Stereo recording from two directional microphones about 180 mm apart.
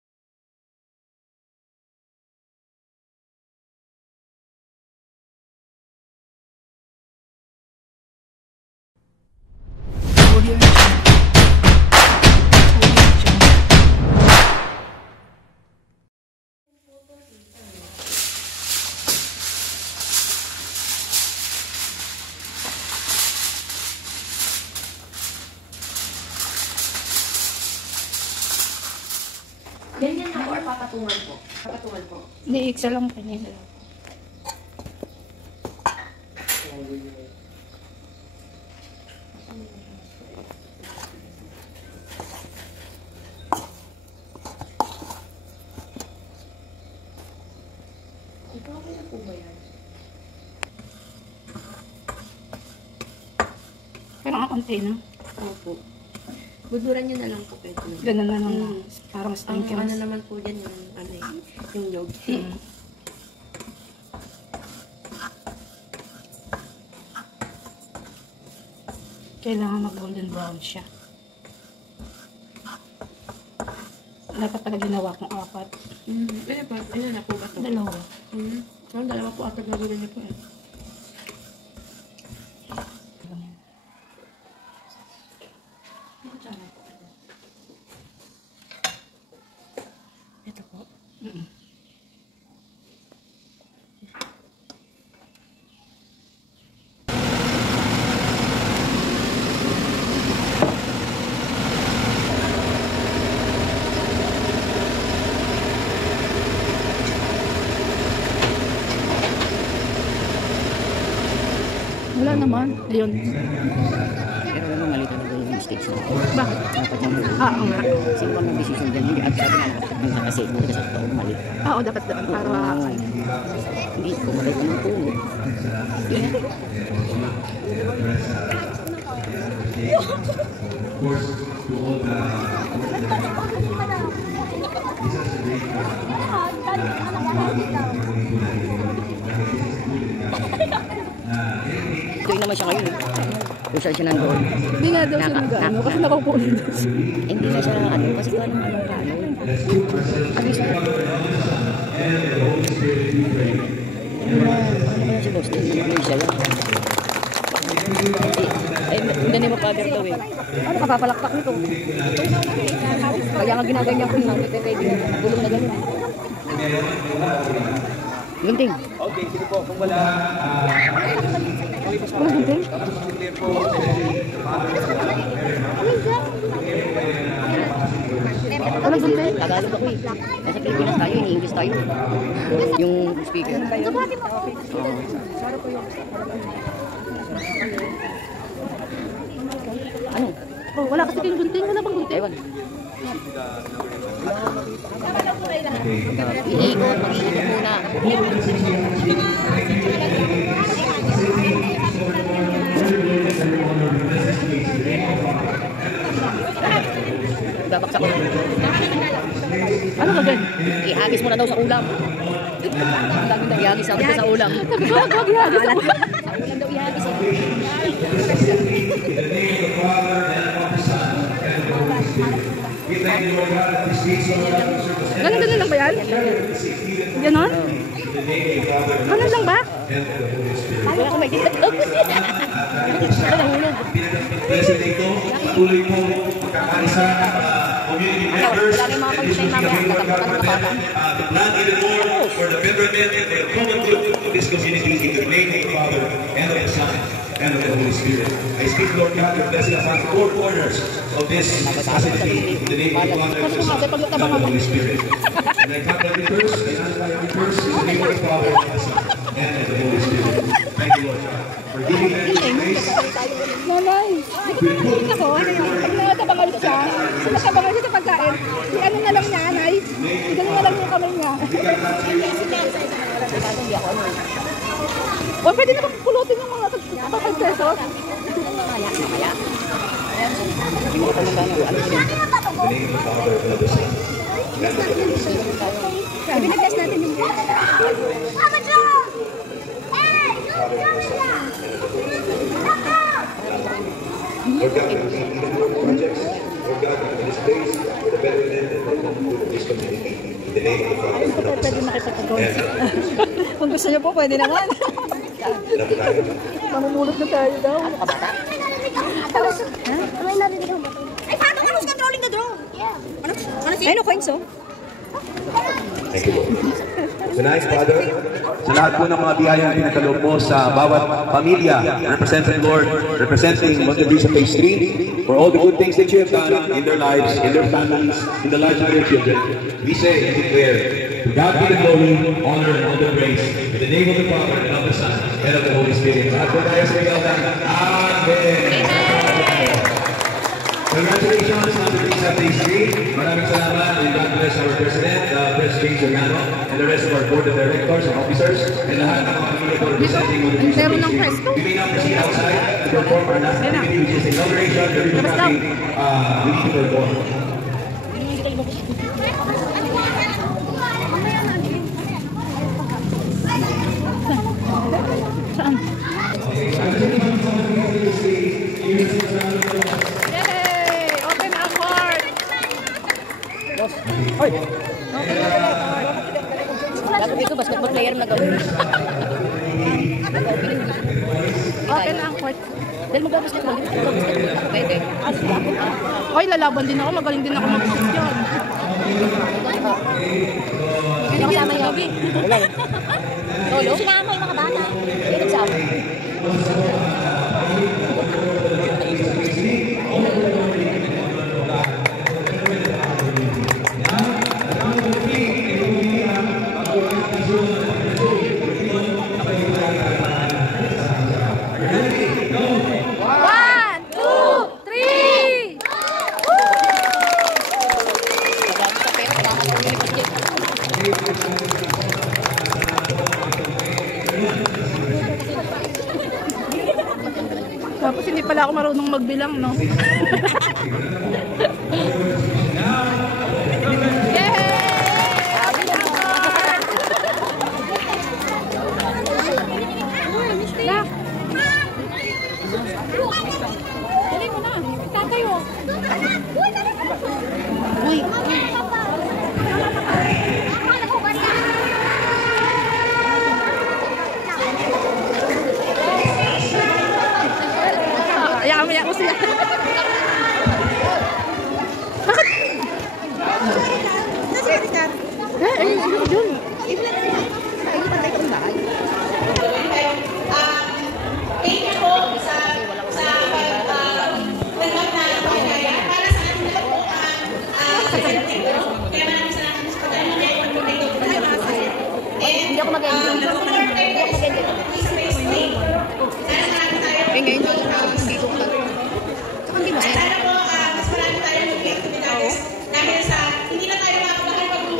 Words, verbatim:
Ganyan na po or papatungan po? Papatungan po. Hindi, iksa lang po niya. Ikaw kaya po ba yan? Parang konti na? Opo. Buduran nyo na lang po pwede. Ganun na lang. Mm. Parang stinkers. Ang ano naman po dyan yung, ano, yung yog. Mm. Kailangan mag-golden brown siya. Dapat pala ginawa kong apat. Mm. Ano pa? Ano na po ba ito? Dalawa. Mm. Ang dalawa po atat na gulay niyo po eh. Ito po. Mm-mm. Wala naman. Ayun. Pero ano mali talaga yung mistakes na. Bakit? Dapat yung ah, oo nga. Sino bang nag-decision dyan? Hindi at sabi na nakatagin sa kasi mo kasi ito mali. Oo, dapat doon. Para hindi ko malay ko ng puno. Of course, to all the Joy naman siya ngayon. Kung saan siya nandoon. Hindi nga daw siya nag-ano. Kasi nakaupo na daw siya. Hindi na siya ano. Kasi kung anong anong kano. Ano siya? Ano kaya si Boss? Ano siya yan? Ay, hindi na yung mapagod daw eh. Ano ka papalakpak nito? Kaya nga ginaganyan ko yung pwede gulong na gano'n. Gunting. Okay, sige po. Kung wala... Wala gunting? Wala gunting? Tagalog ako eh. Nasa Pilipinas tayo, in-English tayo. Yung speaker. Oo. Ano? Oh, wala kasi kayong gunting. Wala bang gunting? Ewan. Iikot, mag-iikot muna. Babaksak ko. Ano ka gan? Ihagis mo na daw sa ulam. Ang dami daw ihagis sa ulam. Huwag ihagis sa ulam. Sa ulam daw ihagis. Ganun-ganun lang ba yan? Ganon? Ganon lang ba? Wala ko may ginagawa. Tuloy po pagkakalisa community members and the plan even more for the betterment and the common good of this community in the name of the Father and of the Son and of the Holy Spirit. I speak, Lord God, your blessing upon the four corners of this facility in the name of the Father and of the Son and of the Holy Spirit. And I come by the first, and I come by the first in the name of the Father and of the Son and of the Holy Spirit. Thank you, Lord. Forgiving and grace. Malay. Ako, ano yun? Pag natabangal siya, natabangal siya sa pagkain, i-ano na lang niya, Nay. Igano na lang yung kamay niya. O, pwede na bang pulutin yung mga five pesos? Mamaya, mamaya. Binatest natin yung Papa John! Hey! Lord God, we see even more projects. Lord God, in this place, for the betterment and the of this community. In the name of the Father, and of the Son. Kung gusto niyo po, pwede naman. Mamumulot na tayo daw. Ano ka bata? Ano yung narinig ako? Ay, paano ka who's controlling the drone? Yeah. Ano? Ano siya? Ay, no coins, oh. Thank you, Lord. Tonight, Father, sa lahat po ng mga biyayang pinagkaloob mo sa bawat pamilya, representing Lord, representing Montevideo Phase three, for all the good things that you have done in their lives, in their families, in the lives of their children, we say and declare, to God be the glory, honor, and all the praise, in the name of the Father, and of the Son, and of the Holy Spirit. Amen. Congratulations on the Phase three. Maraming salamat, and God bless our President, uh, President James Organo, and the rest of our Board of Directors and Officers, and lahat ng mga pamilya ko representing mo the Phase three. We may now proceed outside to perform our last activity, which is inauguration, the ribbon cutting uh, we need to perform. Saan? Oy! Dapat ito, basketball player na gawin. Open ang court. Dahil mag-basketball, hindi ko mag-basketball. Pwede. Oy, lalaban din ako. Magaling din ako mag-shoot yun. Hindi ko sama yogi. Solo? Sinama yung mga bata. Hindi nagsama. Tapos hindi pala ako marunong magbilang, no? Maya ko siya. Bakit? Nasa yung Richard? Eh, eh, sino ko dun? Ay, patay ko yung bakay. Thank you po sa pag-nag na pagkaya para sa ating lahat po sa pagkaya. Kaya maraming salamat sa pagkaya ng pagkaya. Hindi ako mag-enjoy. Hindi ako mag-enjoy. Eh, ngayon dito dito ka. Saka hindi masaya. Sana po, mas marami tayo nag-activities dahil sa hindi na tayo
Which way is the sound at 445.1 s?
35° left (ahead or behind).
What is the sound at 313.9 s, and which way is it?
A man's voice, 45° left (ahead or behind).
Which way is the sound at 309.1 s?
10° left (ahead or behind).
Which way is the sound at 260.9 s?
15° left (ahead or behind).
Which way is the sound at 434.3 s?
10° left (ahead or behind).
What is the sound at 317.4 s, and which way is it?
A man's voice, 50° left (ahead or behind).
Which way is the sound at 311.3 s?
65° left (ahead or behind).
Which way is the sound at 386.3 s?
Centre (ahead or behind).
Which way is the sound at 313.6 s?
60° left (ahead or behind).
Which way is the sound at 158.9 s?
30° left (ahead or behind).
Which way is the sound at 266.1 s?
35° left (ahead or behind).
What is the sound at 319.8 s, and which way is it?
A man's voice, 5° left (ahead or behind).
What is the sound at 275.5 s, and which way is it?
Speech, 15° left (ahead or behind).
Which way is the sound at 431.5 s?
5° left (ahead or behind).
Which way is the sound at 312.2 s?
40° left (ahead or behind).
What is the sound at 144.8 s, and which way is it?
Speech, 30° right (ahead or behind).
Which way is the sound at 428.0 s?
Centre (ahead or behind).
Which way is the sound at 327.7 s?
30° left (ahead or behind).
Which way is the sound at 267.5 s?
40° left (ahead or behind).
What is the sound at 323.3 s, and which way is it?
A man's voice, 15° left (ahead or behind).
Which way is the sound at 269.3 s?
45° left (ahead or behind).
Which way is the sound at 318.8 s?
10° left (ahead or behind).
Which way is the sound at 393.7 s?
30° right (ahead or behind).